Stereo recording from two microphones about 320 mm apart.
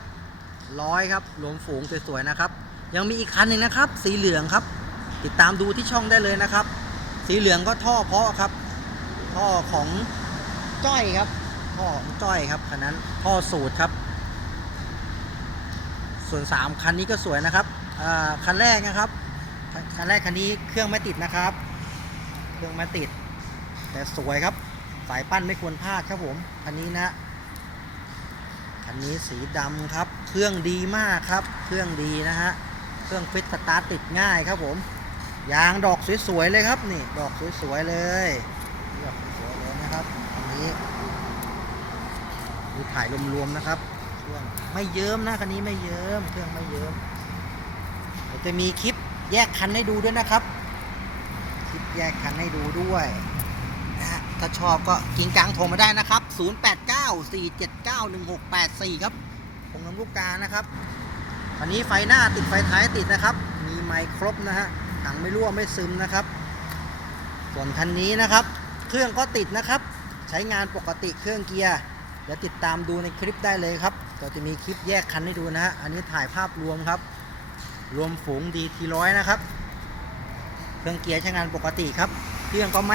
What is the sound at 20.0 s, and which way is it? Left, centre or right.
Speech, centre.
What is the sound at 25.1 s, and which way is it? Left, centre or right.
Speech, centre.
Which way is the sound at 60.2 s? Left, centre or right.
Right.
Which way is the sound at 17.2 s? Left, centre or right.
Centre.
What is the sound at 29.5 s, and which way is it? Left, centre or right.
Speech, centre.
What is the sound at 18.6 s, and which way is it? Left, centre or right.
Speech, centre.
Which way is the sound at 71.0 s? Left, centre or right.
Right.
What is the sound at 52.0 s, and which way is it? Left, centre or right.
Speech, right.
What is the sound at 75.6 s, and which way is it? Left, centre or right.
Speech, centre.